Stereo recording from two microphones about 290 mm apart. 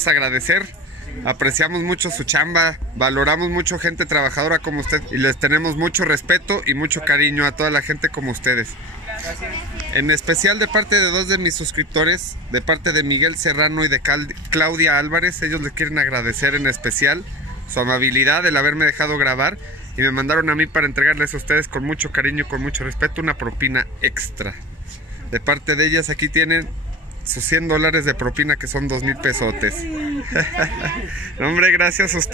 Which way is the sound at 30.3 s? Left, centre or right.
Centre.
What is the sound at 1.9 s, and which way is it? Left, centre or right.
Speech, centre.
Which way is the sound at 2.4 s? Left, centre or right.
Right.